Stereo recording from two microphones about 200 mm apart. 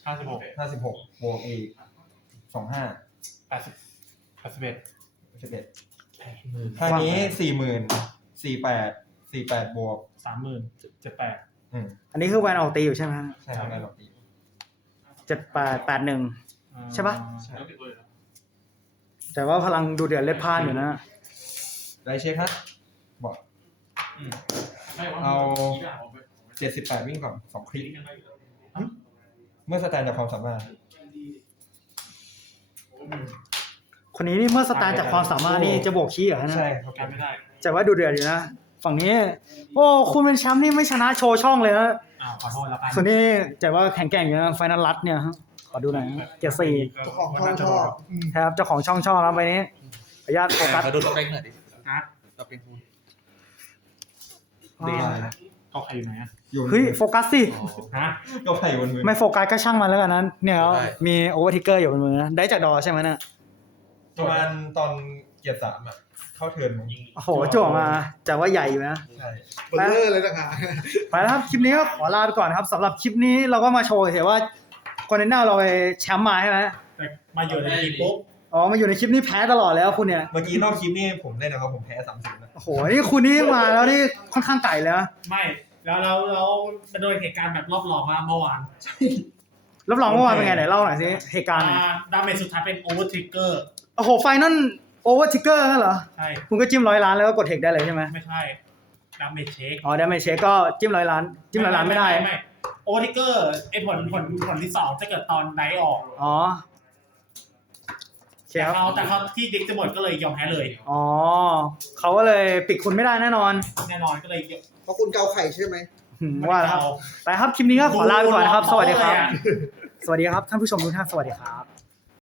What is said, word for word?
ห้าสิบหกห้าสิบหกบวกอีกสองห้าแปดสิบแปดสิบเอ็ดสิบเอ็ดท่านี้สี่หมื่นสี่แปดสี่แปดบวกสามหมื่นเจ็ดแปดอืมอันนี้คือแวนออกตีอยู่ใช่ไหมใช่แวนออกตีเจ็ดแปดแปดหนึ่งใช่ปะแต่ว่าพลังดูเดือดเล็ดพานอยู่นะได้เช็คฮะบอกเอาเจ็ดสิบแปดวิ่งก่อนสองคลิกเมื่อสแตนจากความสามารถคนนี้นี่เมื่อสแตนจากความสามารถนี่จะบวกขี้เหรอนะใช่ครับไม่ได้แต่ว่าดูเดือดอยู่นะฝั่งนี้โอ้คุณเป็นแชมป์นี่ไม่ชนะโชว์ช่องเลยนะอ้าวขอโทษแล้วกันส่วนนี้แต่ว่าแข็งแกร่งอยู่นะไฟนอลลัดเนี่ยขอดูหน่อยเกียร์สี่เจ้าของช่องชอบครับเจ้าของช่องชอบแล้วไปนี้ขออนุญาตโฟกัสดูตัวเองหน่อยดิฮะตัวเองคุณดีอะไรนะก็ใครอยู่ไหนอ่ะเฮ้ยโฟกัสสิฮะก็ใครบนมือไม่โฟกัสก็ช่างมันแล้วกันนั้นเนี่ยมีโอเวอร์ทิกเกอร์อยู่บนมือนะได้จากดอใช่ไหมเนี่ยประมาณตอนเกียร์สามอ่ะเข้าเทิร์นยิงโอ้โหจ่อมาแต่ว่าใหญ่อยู่นะใช่เบลเลอร์เลยนะคะไปแล้วครับคลิปนี้ก็ขอลาไปก่อนครับสำหรับคลิปนี้เราก็มาโชว์เห็นว่าคอนเทนเนอร์เราไปแชมป์มาใช่ไหมแต่มาอยู่ในคลิปปุ๊บอ๋อมาอยู่ในคลิปนี้แพ้ตลอดแล้วคุณเนี่ยเมื่อกี้นอกคลิปนี่ผมได้นะครับผมแพ้สามสิบนะโอ้โหนี่คุณนี่มาแล้วนี่ค่อนข้างไก่เลยไม่แล้วเราเราจะโดนเหตุการณ์แบบรอบหลอกมาเมื่อวานใช่รอบหลอกเมื่อวานเป็นไงไหนเล่าหน่อยสิเหตุการณ์ดาเมจสุดท้ายเป็นโอเวอร์ทริกเกอร์โอ้โหไฟนั่นโอเวอร์ทริกเกอร์เหรอใช่คุณก็จิ้มร้อยล้านแล้วก็กดเทคได้เลยใช่ไหมไม่ใช่ดาเมจเช็คอ๋อดาเมจเช็คก็จิ้มร้อยล้านจิ้มร้อยล้านไม่ได้ไม่โอเวอร์ทริกเกอร์ไอผลผลผลที่สองจะเกิดตอนไดออกอ๋อแต่เขาแต่เขาที่ดิกจะหมดก็เลยยอมแพ้เลยอ๋อเขาก็เลยปิดคุณไม่ได้แน่นอนแน่นอนก็เลยเพราะคุณเกาไข่ใช่ไหมว่าแล้วไปครับคลิปนี้ก็ขอลาไปก่อนนะครับสวัสดีครับสวัสดีครับท่านผู้ชมทุกท่านสวัสดีครับ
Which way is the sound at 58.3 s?
35° left (ahead or behind).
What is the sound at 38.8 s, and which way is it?
Speech, 30° left (ahead or behind).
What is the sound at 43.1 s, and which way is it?
Speech, 35° left (ahead or behind).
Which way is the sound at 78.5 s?
20° right (ahead or behind).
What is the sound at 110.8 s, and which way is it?
Speech, 5° right (ahead or behind).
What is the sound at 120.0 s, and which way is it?
Speech, 5° right (ahead or behind).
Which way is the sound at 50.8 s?
55° right (ahead or behind).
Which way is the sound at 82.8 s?
10° left (ahead or behind).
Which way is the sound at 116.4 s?
Centre (ahead or behind).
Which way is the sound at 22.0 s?
30° left (ahead or behind).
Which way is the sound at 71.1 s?
10° right (ahead or behind).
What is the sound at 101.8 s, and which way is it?
Speech, 10° right (ahead or behind).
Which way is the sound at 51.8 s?
55° right (ahead or behind).